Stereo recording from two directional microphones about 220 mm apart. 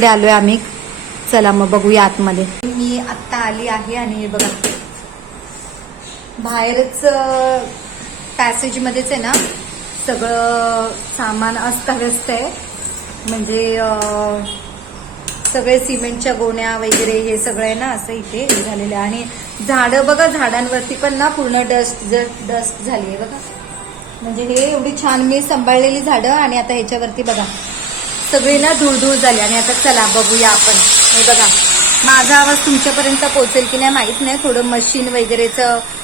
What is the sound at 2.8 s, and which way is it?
Speech, centre (ahead or behind).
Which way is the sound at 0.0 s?
15° right (ahead or behind).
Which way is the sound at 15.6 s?
10° left (ahead or behind).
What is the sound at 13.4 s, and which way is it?
A woman's voice, 10° left (ahead or behind).